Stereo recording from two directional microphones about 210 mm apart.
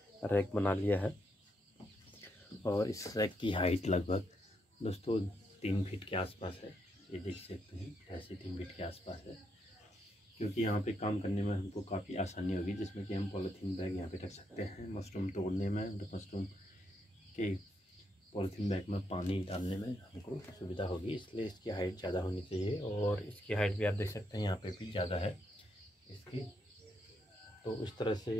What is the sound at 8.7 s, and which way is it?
Speech, 25° left (ahead or behind).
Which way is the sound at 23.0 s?
5° left (ahead or behind).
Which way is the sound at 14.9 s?
35° left (ahead or behind).